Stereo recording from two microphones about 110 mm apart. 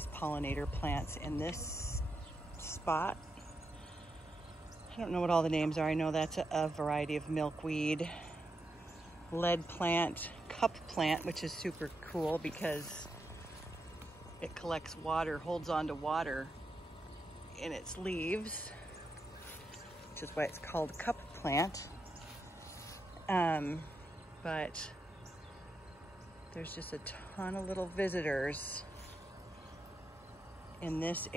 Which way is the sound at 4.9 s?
5° left (ahead or behind).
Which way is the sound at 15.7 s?
5° left (ahead or behind).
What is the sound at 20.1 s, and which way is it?
Speech, 20° left (ahead or behind).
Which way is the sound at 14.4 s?
5° left (ahead or behind).